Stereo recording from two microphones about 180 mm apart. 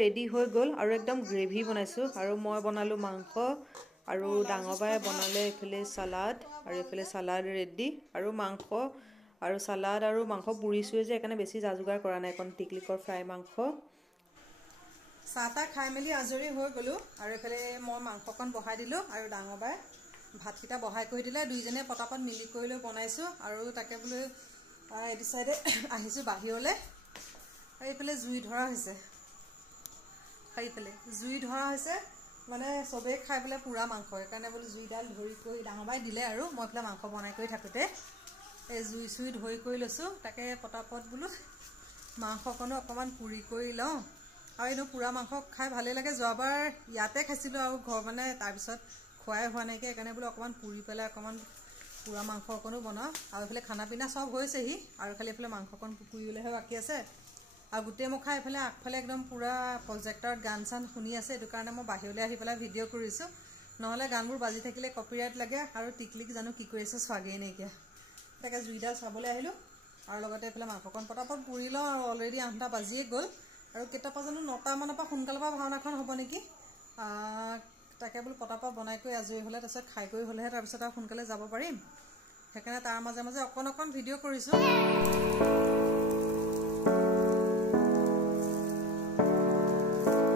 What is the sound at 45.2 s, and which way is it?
Speech, 20° right (ahead or behind).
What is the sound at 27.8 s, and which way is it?
Speech, 15° right (ahead or behind).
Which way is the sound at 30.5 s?
15° right (ahead or behind).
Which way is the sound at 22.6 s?
20° right (ahead or behind).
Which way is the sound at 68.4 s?
25° right (ahead or behind).